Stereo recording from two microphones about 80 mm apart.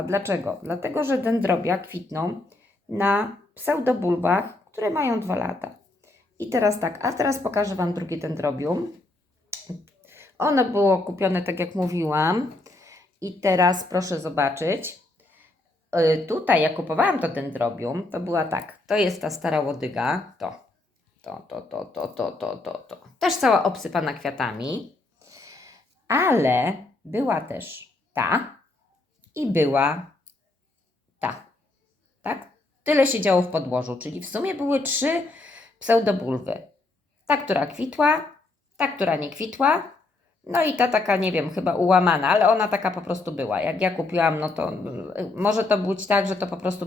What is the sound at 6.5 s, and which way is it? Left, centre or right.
Speech, right.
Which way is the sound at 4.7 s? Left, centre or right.
Right.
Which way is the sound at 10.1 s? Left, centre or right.
Right.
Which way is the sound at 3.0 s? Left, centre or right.
Right.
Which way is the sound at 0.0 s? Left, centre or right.
Right.